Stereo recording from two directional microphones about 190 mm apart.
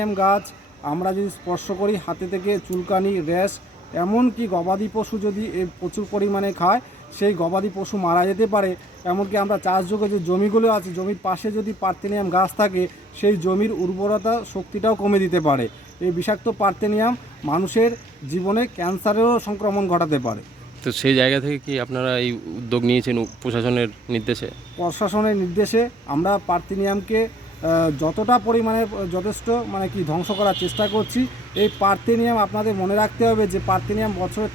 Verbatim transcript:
গাছ আমরা যদি স্পর্শ করি হাতে থেকে চুলকানি, র্যাশ, এমনকি গবাদি পশু যদি প্রচুর পরিমাণে খায় সেই গবাদি পশু মারা যেতে পারে। এমনকি আমরা চাষযোগ্য যে জমিগুলো আছে জমির পাশে যদি পার্থেনিয়াম গাছ থাকে সেই জমির উর্বরতা শক্তিটাও কমে দিতে পারে। এই বিষাক্ত পার্থেনিয়াম মানুষের জীবনে ক্যান্সারেরও সংক্রমণ ঘটাতে পারে। তো সেই জায়গা থেকে কি আপনারা এই উদ্যোগ নিয়েছেন প্রশাসনের নির্দেশে? প্রশাসনের নির্দেশে আমরা পার্থেনিয়ামকে যতটা পরিমাণে যথেষ্ট মানে কি ধ্বংস করার চেষ্টা করছি। এই পার্থেনিয়াম আপনাদের মনে রাখতে হবে যে পার্থেনিয়াম বছরে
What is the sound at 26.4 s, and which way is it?
Speech, 30° left (ahead or behind).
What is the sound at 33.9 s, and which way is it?
Speech, 20° left (ahead or behind).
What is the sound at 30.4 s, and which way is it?
Speech, 25° left (ahead or behind).